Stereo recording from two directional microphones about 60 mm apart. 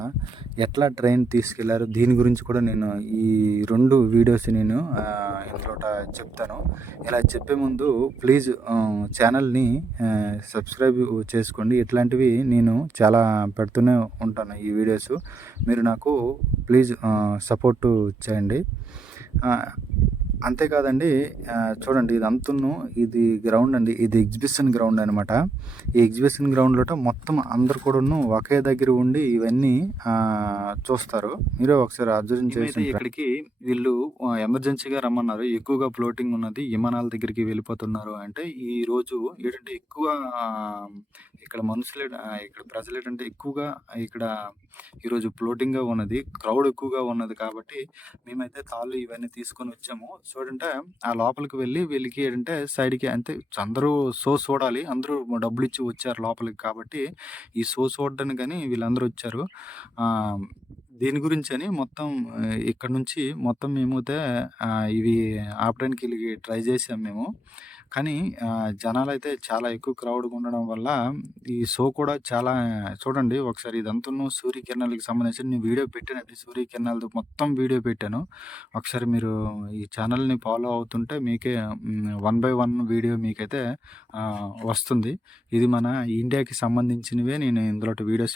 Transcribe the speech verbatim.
ఎట్లా ట్రైన్ తీసుకెళ్లారు దీని గురించి కూడా నేను ఈ రెండు వీడియోస్ నేను ఇంట్లో చెప్తాను. ఇలా చెప్పే ముందు ప్లీజ్ ఛానల్ని సబ్స్క్రైబ్ చేసుకోండి. ఇట్లాంటివి నేను చాలా పెడుతూనే ఉంటాను ఈ వీడియోస్. మీరు నాకు ప్లీజ్ సపోర్ట్ చేయండి. అంతేకాదండి, చూడండి ఇదంతా ఇది గ్రౌండ్ అండి, ఇది ఎగ్జిబిషన్ గ్రౌండ్ అనమాట. ఈ ఎగ్జిబిషన్ గ్రౌండ్లో మొత్తం అందరు కూడాను ఒకే దగ్గర ఉండి ఇవన్నీ చూస్తారు. మీరే ఒకసారి అబ్జర్వ్ చేసి ఇక్కడికి వీళ్ళు ఎమర్జెన్సీగా రమ్మన్నారు. ఎక్కువగా ఫ్లోటింగ్ ఉన్నది, విమానాల దగ్గరికి వెళ్ళిపోతున్నారు అంటే ఈ రోజు ఏంటంటే ఎక్కువ ఇక్కడ మనుషులు ఇక్కడ ప్రజలు ఏంటంటే ఎక్కువగా ఇక్కడ ఈరోజు ఫ్లోటింగ్గా ఉన్నది, క్రౌడ్ ఎక్కువగా ఉన్నది. కాబట్టి మేమైతే తాళ్ళు ఇవన్నీ తీసుకొని వచ్చాము. చూడంటే ఆ లోపలికి వెళ్ళి వీళ్ళకి ఏంటంటే సైడ్కి అంతే అందరూ షో చూడాలి, అందరూ డబ్బులు ఇచ్చి వచ్చారు లోపలికి. కాబట్టి ఈ షో చూడడానికి కానీ వీళ్ళందరూ వచ్చారు. దీని గురించి అని మొత్తం ఇక్కడ నుంచి మొత్తం మేమైతే ఇవి ఆపడానికి వీళ్ళకి ట్రై చేసాం మేము. కానీ జనాలు అయితే చాలా ఎక్కువ క్రౌడ్గా ఉండడం వల్ల ఈ షో కూడా చాలా చూడండి ఒకసారి ఇదంతా సూర్యకిరణాలకు సంబంధించి నేను వీడియో పెట్టానండి. సూర్యకిరణాలతో మొత్తం వీడియో పెట్టాను. ఒకసారి మీరు ఈ ఛానల్ని ఫాలో అవుతుంటే మీకే వన్ బై వన్ వీడియో మీకైతే వస్తుంది. ఇది మన ఇండియాకి సంబంధించినవే నేను ఇందులో వీడియోస్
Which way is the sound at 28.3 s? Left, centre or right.
Right.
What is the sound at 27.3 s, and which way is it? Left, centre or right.
Speech, right.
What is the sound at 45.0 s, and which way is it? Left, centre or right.
Speech, centre.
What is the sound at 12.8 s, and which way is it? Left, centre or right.
Speech, right.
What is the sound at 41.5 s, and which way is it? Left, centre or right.
Speech, right.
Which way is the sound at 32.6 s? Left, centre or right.
Right.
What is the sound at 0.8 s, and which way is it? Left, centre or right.
Speech, right.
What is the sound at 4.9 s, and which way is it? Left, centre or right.
Speech, right.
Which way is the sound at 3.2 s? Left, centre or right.
Right.